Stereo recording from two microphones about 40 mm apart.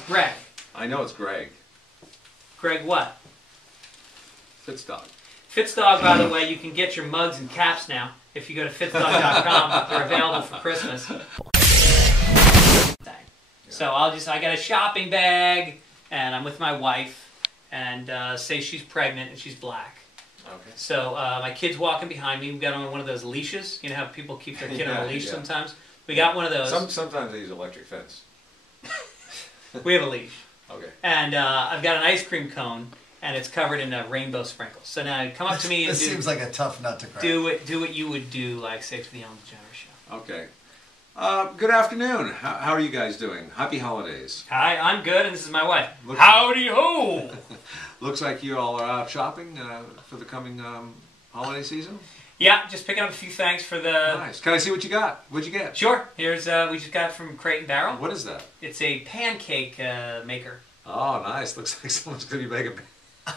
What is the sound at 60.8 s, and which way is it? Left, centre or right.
Speech, centre.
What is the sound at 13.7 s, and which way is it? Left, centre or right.
Speech, centre.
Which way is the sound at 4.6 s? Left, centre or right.
Centre.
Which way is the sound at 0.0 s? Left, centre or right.
Left.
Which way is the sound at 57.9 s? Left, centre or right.
Centre.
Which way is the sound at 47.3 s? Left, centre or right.
Centre.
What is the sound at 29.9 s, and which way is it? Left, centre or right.
Speech, centre.